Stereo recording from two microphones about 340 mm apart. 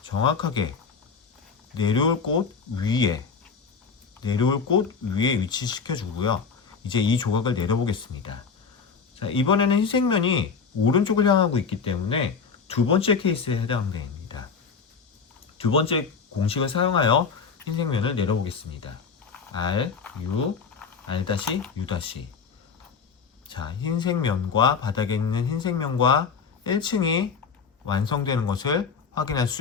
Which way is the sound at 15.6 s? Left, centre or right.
Centre.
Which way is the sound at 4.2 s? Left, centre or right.
Centre.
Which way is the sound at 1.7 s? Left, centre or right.
Centre.